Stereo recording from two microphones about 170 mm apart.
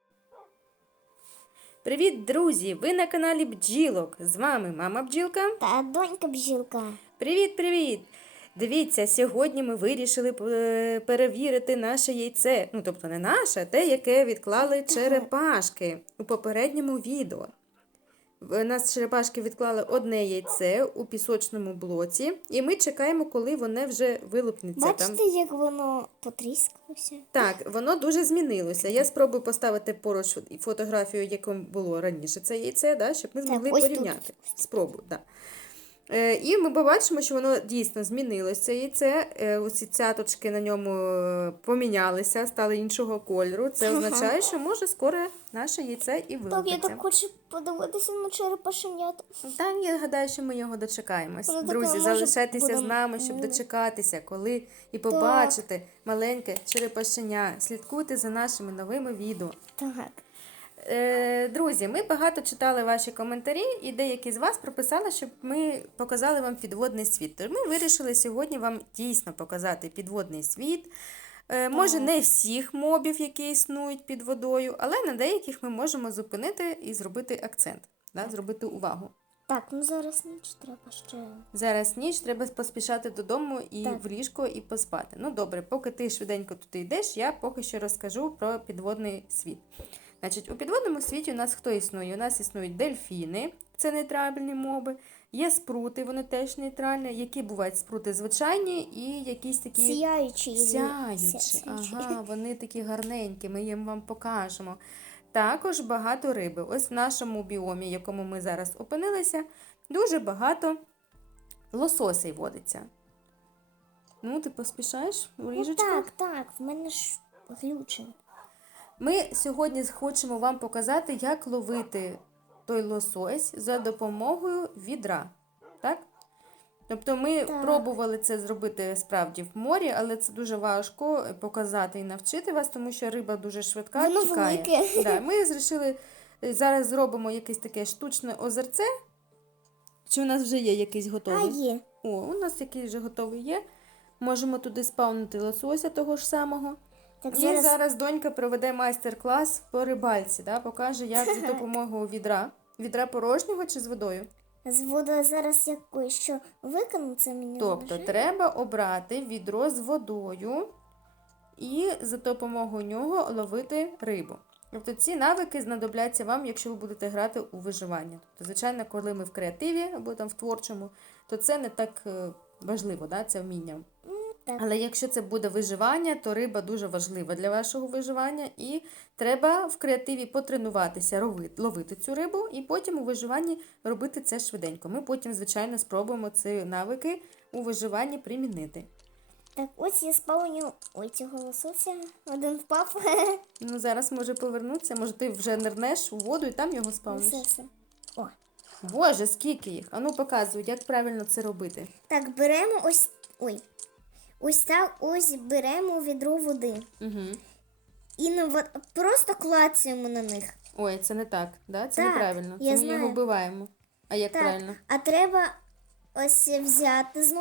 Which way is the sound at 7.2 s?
10° right (ahead or behind).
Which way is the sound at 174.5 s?
30° right (ahead or behind).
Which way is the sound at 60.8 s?
20° right (ahead or behind).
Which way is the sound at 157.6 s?
25° right (ahead or behind).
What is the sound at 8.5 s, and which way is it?
Speech, 15° right (ahead or behind).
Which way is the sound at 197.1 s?
45° right (ahead or behind).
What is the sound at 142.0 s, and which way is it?
Speech, 35° right (ahead or behind).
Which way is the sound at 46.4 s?
35° right (ahead or behind).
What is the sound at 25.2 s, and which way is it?
A child's voice, 50° right (ahead or behind).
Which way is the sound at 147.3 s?
20° right (ahead or behind).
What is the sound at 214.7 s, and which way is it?
Speech, 65° right (ahead or behind).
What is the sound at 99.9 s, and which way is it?
Speech, 45° right (ahead or behind).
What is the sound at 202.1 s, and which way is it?
A woman's voice, 65° right (ahead or behind).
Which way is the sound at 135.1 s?
25° right (ahead or behind).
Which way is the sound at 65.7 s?
40° right (ahead or behind).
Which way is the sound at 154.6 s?
50° right (ahead or behind).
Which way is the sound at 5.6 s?
35° right (ahead or behind).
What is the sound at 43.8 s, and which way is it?
Speech, 30° right (ahead or behind).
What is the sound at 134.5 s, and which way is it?
A child's voice, 45° right (ahead or behind).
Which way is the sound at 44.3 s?
20° right (ahead or behind).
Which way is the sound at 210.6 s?
30° right (ahead or behind).